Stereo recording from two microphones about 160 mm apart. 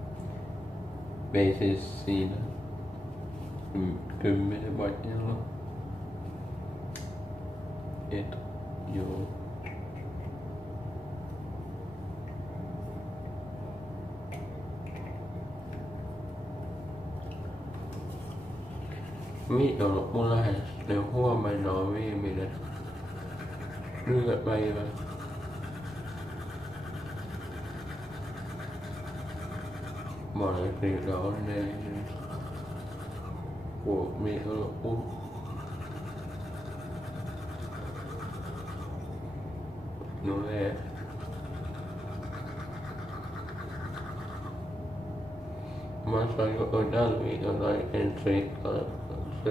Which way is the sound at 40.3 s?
Centre (ahead or behind).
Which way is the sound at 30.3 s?
Centre (ahead or behind).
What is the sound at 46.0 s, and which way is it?
A man's voice, centre (ahead or behind).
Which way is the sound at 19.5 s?
5° left (ahead or behind).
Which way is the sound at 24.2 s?
Centre (ahead or behind).